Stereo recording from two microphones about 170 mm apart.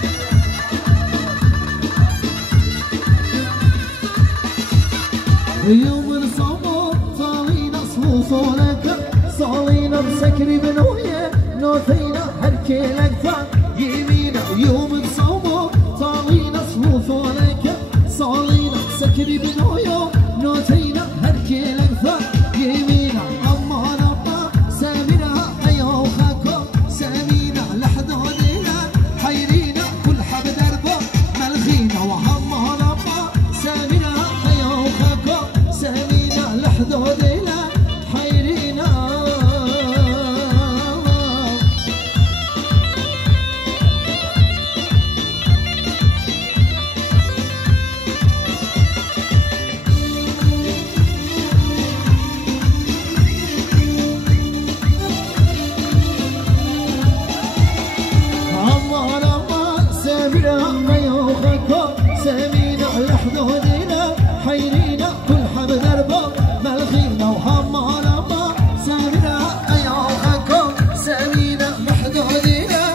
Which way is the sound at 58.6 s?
35° left (ahead or behind).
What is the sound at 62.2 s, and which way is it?
Music, 45° right (ahead or behind).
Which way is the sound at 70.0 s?
5° right (ahead or behind).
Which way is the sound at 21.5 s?
45° left (ahead or behind).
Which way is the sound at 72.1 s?
65° right (ahead or behind).